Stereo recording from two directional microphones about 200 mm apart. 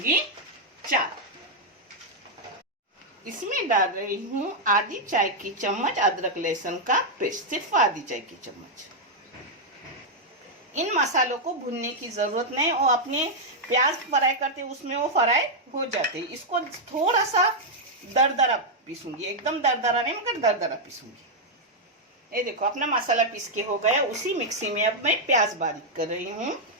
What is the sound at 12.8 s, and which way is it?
A woman's voice, 35° right (ahead or behind).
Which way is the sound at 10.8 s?
35° right (ahead or behind).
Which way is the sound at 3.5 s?
40° right (ahead or behind).